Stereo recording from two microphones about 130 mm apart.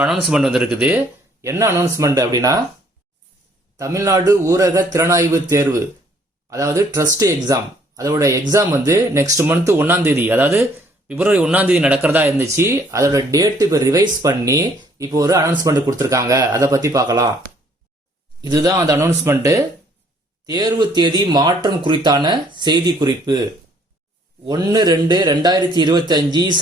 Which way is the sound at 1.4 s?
25° right (ahead or behind).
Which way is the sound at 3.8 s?
25° right (ahead or behind).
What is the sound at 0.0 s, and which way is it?
Speech, 5° right (ahead or behind).